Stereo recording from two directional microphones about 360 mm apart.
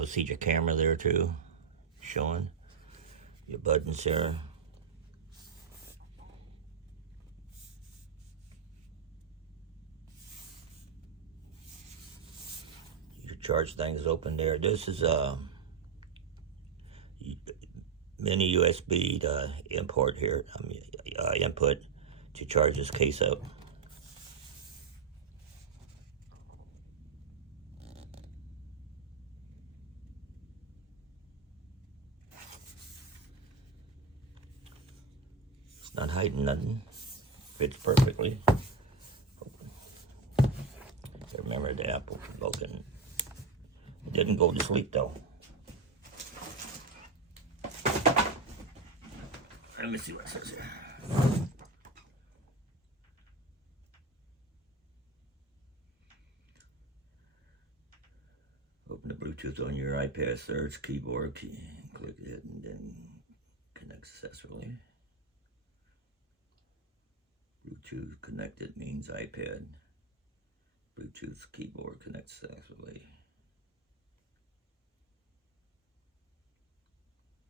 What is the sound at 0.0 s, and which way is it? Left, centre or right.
Speech, right.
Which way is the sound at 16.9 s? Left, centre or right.
Centre.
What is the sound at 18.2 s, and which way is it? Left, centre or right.
Speech, centre.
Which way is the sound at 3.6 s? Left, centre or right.
Centre.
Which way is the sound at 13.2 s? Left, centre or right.
Centre.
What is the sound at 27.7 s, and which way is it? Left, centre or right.
Vehicle, centre.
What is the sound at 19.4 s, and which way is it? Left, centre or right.
Speech, centre.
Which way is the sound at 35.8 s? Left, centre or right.
Centre.